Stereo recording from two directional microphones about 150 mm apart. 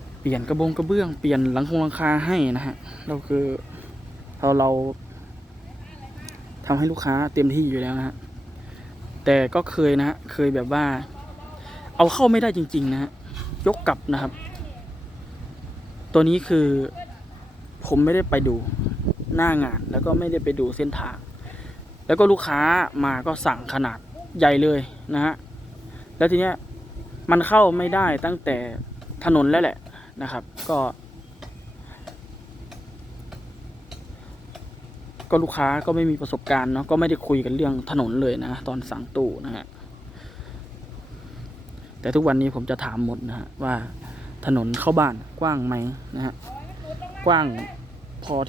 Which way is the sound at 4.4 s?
20° right (ahead or behind).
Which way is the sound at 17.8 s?
15° left (ahead or behind).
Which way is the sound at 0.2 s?
10° left (ahead or behind).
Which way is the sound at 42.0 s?
5° right (ahead or behind).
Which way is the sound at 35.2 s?
10° left (ahead or behind).